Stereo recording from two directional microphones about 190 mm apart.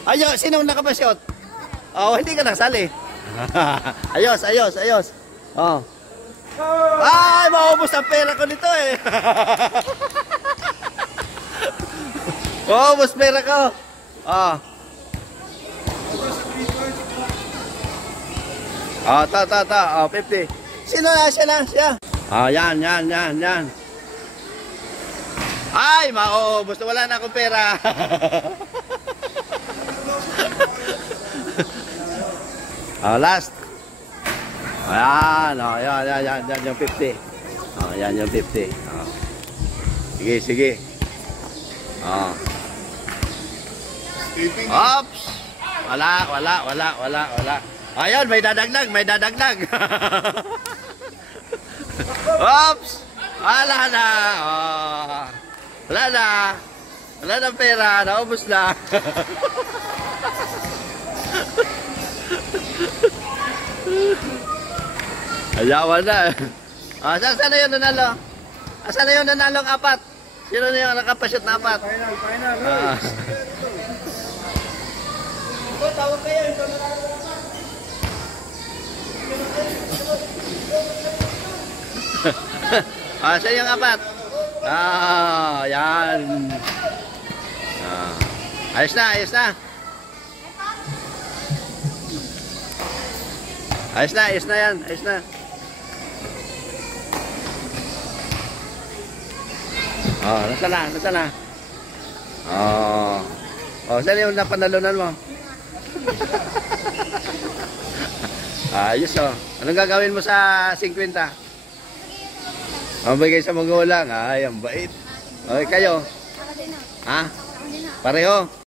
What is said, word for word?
Ayos, sinong nakapasyot? Oh, hindi ka nasali. Ayos, ayos, ayos. Oh. Ay, maubos ang pera ko nito eh. Maubos pera ko. Oh. Oh, ta, ta, ta. Oh, fifty. Sino na? Siya na, siya. Oh, yan, yan, yan, yan. Ay, maubos. Wala na akong pera. Oh, last. Ayan, oh, yan, yan, yan, yan, yung fifty. Oh, yan, yung fifty. Oh. Sige, sige. Oh. Oops. Wala, wala, wala, wala, wala. Ayan, may dadagdag, may dadagdag. Oops. Wala na. Oh. Wala na. Wala na pera, naubos na. Ayawan na. Ah, saan, saan na yun nanalo? Ah, saan na yun nanalong apat? Sino na yung nakapasyot na apat? Final, final. Ah. Ito, tawag kayo. Ito na lang. Ah, saan yung apat? Ah, yan. Ah. Ayos na, ayos na. Ayos na, ayos na yan, ayos na. Oh, nasa na, nasa na. Oh. Oh, saan yung napanalunan mo? Ayos oh. Anong gagawin mo sa fifty? Mabigay sa magulang. Ay, ang bait. Okay, kayo? Ha? Pareho?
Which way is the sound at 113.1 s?
10° left (ahead or behind).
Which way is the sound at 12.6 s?
5° left (ahead or behind).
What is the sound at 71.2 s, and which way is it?
Speech, 5° left (ahead or behind).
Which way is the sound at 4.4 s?
25° left (ahead or behind).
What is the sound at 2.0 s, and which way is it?
Speech, 5° right (ahead or behind).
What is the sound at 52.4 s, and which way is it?
A man's voice, centre (ahead or behind).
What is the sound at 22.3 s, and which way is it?
Speech, 5° left (ahead or behind).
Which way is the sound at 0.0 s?
40° right (ahead or behind).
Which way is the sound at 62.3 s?
5° left (ahead or behind).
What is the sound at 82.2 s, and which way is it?
Speech, 5° left (ahead or behind).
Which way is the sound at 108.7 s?
5° left (ahead or behind).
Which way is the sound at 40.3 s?
5° left (ahead or behind).